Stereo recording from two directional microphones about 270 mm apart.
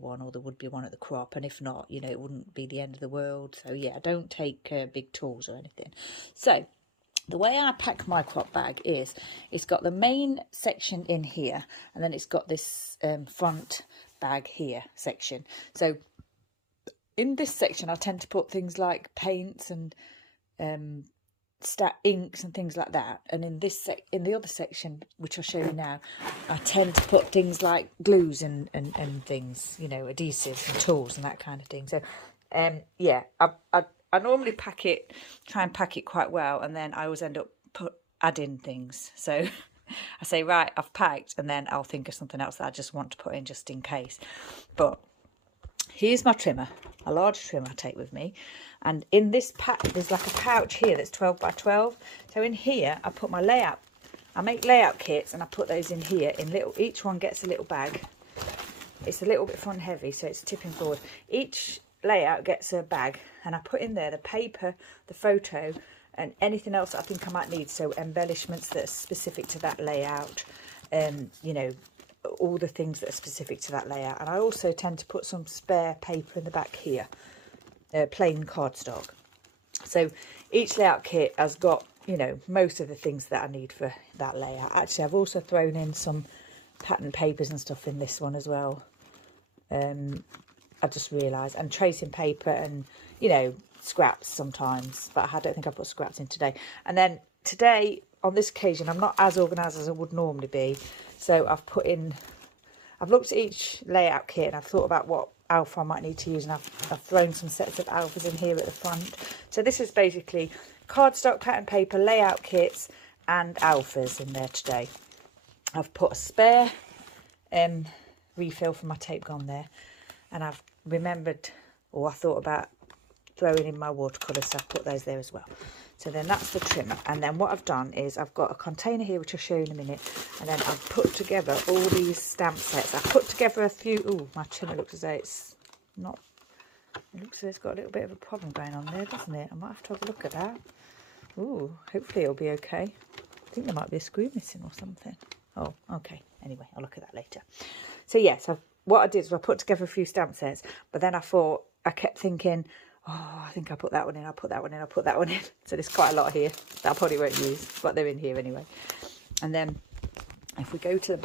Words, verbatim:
one, or there would be one at the crop, and if not, you know, it wouldn't be the end of the world. So yeah, I don't take uh, big tools or anything. So the way I pack my crop bag is, it's got the main section in here, and then it's got this um, front bag here section. So in this section, I tend to put things like paints and um, stat inks and things like that. And in this sec in the other section, which I'll show you now, I tend to put things like glues and, and, and things, you know, adhesives and tools and that kind of thing. So um, yeah, I, I, I normally pack it, try and pack it quite well, and then I always end up put adding things. So I say, right, I've packed, and then I'll think of something else that I just want to put in just in case. But here's my trimmer, a large trimmer I take with me, and in this pack there's like a pouch here that's twelve by twelve. So in here I put my layout, I make layout kits, and I put those in here in little, each one gets a little bag. It's a little bit front heavy, so it's tipping forward. Each layout gets a bag, and I put in there the paper, the photo, and anything else that I think I might need, so embellishments that are specific to that layout, um, you know, all the things that are specific to that layout. And I also tend to put some spare paper in the back here, uh, plain cardstock. So each layout kit has got, you know, most of the things that I need for that layout. Actually, I've also thrown in some pattern papers and stuff in this one as well. Um, I just realised, and tracing paper and, you know, scraps sometimes, but I don't think I put scraps in today. And then today, on this occasion, I'm not as organised as I would normally be. So I've put in, I've looked at each layout kit, and I've thought about what alpha I might need to use, and I've, I've thrown some sets of alphas in here at the front. So this is basically cardstock, pattern paper, layout kits and alphas in there today. I've put a spare um, refill for my tape gun there, and I've remembered, or I thought about throwing in my watercolours, so I've put those there as well. So then that's the trimmer. And then what I've done is I've got a container here, which I'll show you in a minute, and then I've put together all these stamp sets. I've put together a few. Oh, my trimmer looks as though it's not, it looks as though it's got a little bit of a problem going on there, doesn't it? I might have to have a look at that. Oh, hopefully it'll be okay. I think there might be a screw missing or something. Oh, okay. Anyway, I'll look at that later. So yeah, so what I did was I put together a few stamp sets, but then I thought, I kept thinking, oh, I think I put that one in, I'll put that one in, I'll put that one in. So there's quite a lot here that I probably won't use, but they're in here anyway. And then if we go to the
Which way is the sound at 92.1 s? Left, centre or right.
Centre.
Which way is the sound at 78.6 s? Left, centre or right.
Centre.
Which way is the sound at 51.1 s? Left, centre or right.
Centre.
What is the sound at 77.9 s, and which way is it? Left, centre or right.
Speech, centre.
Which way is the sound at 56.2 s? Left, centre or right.
Centre.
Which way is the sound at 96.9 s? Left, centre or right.
Centre.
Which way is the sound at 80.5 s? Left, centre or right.
Centre.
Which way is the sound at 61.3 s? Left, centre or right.
Centre.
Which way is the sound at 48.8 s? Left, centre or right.
Centre.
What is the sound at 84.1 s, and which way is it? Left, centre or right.
Speech, centre.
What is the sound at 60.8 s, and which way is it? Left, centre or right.
Speech, centre.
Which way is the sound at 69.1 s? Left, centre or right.
Centre.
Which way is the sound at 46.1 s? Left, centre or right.
Centre.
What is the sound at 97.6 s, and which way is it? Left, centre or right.
Speech, centre.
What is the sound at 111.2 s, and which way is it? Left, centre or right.
Speech, centre.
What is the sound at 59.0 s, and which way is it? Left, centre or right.
Speech, centre.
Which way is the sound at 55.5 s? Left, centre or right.
Left.